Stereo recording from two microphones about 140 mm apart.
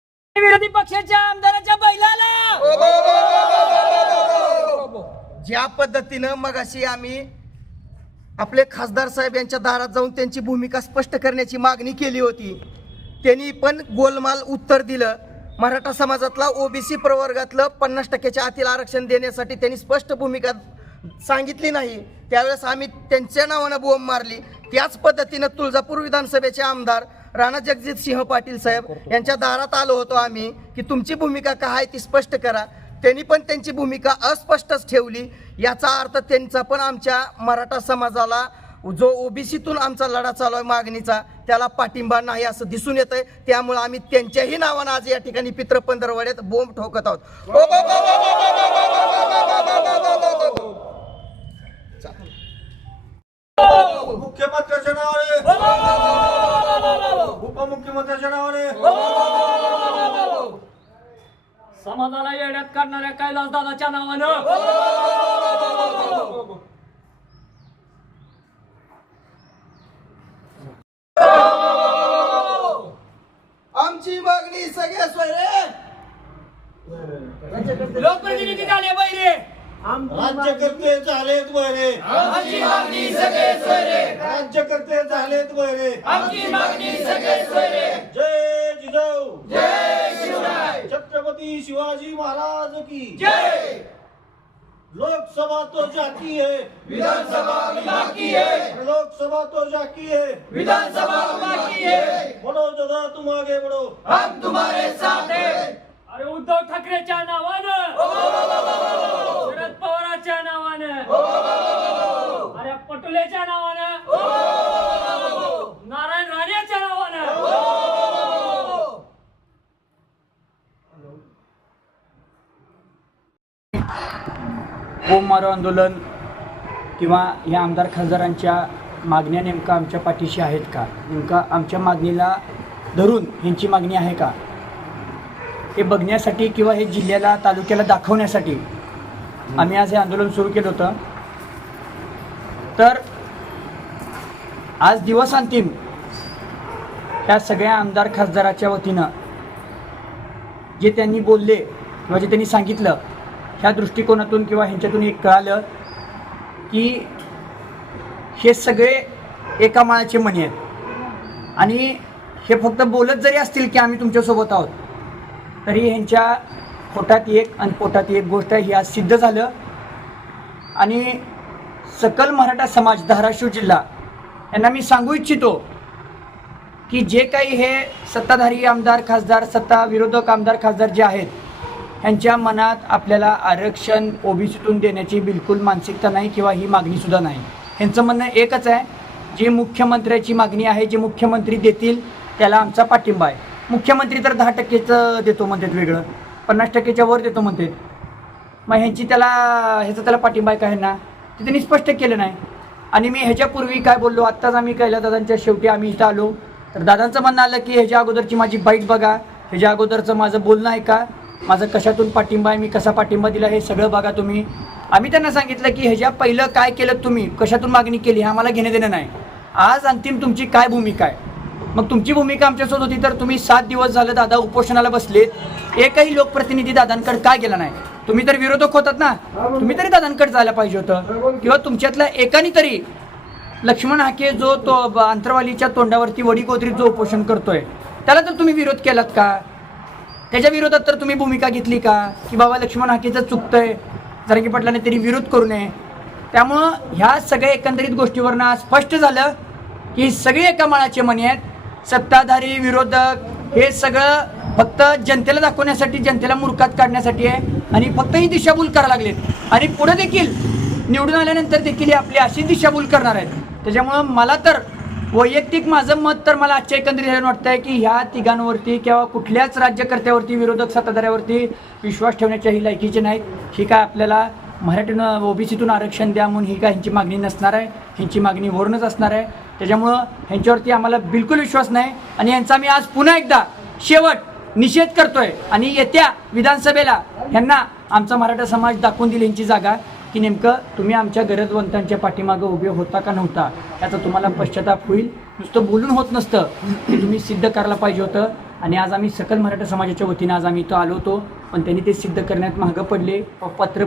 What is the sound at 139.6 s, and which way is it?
A man's voice, centre (ahead or behind).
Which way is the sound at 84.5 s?
50° right (ahead or behind).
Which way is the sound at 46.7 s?
5° left (ahead or behind).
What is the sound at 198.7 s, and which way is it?
A man's voice, 5° right (ahead or behind).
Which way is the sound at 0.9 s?
20° left (ahead or behind).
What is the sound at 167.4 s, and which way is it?
Speech, 25° right (ahead or behind).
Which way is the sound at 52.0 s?
5° right (ahead or behind).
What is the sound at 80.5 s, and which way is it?
A man's voice, 60° right (ahead or behind).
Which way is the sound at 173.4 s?
20° right (ahead or behind).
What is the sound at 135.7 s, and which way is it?
A man's voice, centre (ahead or behind).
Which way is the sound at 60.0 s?
10° right (ahead or behind).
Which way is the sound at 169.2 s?
40° right (ahead or behind).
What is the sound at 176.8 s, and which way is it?
A woman's voice, 5° right (ahead or behind).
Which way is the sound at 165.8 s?
40° right (ahead or behind).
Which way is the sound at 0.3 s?
Centre (ahead or behind).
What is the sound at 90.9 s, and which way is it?
A man's voice, 45° right (ahead or behind).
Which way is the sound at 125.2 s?
5° right (ahead or behind).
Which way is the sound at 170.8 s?
40° right (ahead or behind).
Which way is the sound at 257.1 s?
5° right (ahead or behind).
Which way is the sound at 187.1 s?
5° right (ahead or behind).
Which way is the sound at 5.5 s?
10° left (ahead or behind).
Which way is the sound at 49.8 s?
Centre (ahead or behind).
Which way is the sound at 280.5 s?
10° right (ahead or behind).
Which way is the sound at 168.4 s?
30° right (ahead or behind).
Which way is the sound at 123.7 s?
Centre (ahead or behind).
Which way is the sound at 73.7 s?
20° right (ahead or behind).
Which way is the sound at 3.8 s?
20° left (ahead or behind).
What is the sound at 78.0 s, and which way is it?
A man's voice, 10° right (ahead or behind).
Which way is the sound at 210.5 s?
Centre (ahead or behind).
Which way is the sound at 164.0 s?
40° right (ahead or behind).